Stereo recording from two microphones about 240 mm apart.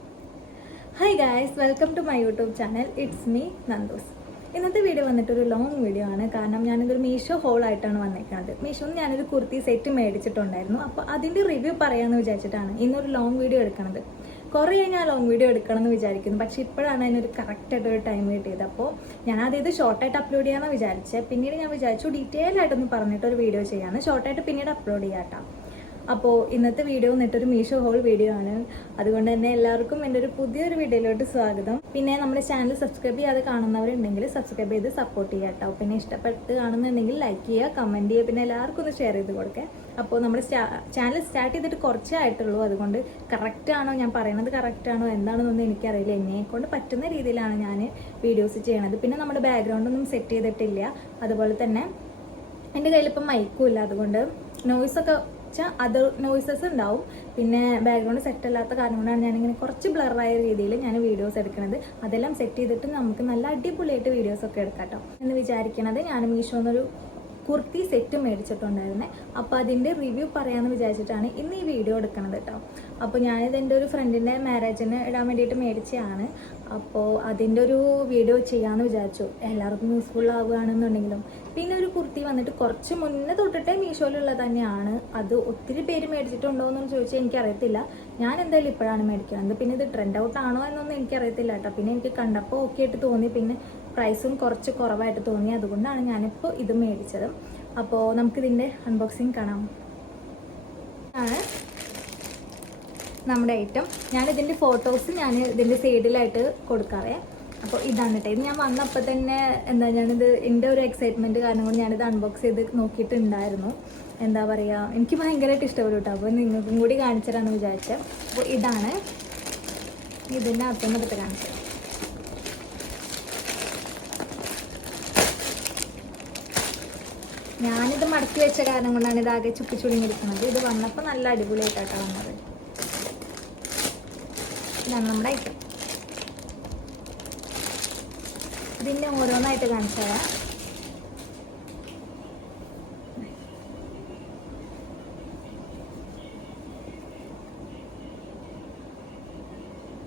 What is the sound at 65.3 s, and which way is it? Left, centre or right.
A woman's voice, centre.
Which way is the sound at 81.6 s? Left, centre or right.
Centre.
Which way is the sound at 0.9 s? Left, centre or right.
Centre.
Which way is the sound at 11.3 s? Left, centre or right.
Centre.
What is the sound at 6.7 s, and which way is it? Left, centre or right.
A woman's voice, centre.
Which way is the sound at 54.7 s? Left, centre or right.
Centre.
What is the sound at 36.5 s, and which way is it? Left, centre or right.
A woman's voice, left.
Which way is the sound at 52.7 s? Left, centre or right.
Centre.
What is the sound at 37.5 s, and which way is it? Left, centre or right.
A woman's voice, centre.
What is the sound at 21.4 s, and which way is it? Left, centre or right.
A woman's voice, centre.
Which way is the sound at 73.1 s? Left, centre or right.
Centre.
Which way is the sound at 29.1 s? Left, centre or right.
Centre.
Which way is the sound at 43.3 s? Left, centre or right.
Centre.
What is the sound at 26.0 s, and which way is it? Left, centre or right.
A woman's voice, centre.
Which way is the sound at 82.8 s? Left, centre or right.
Centre.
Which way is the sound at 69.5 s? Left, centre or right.
Centre.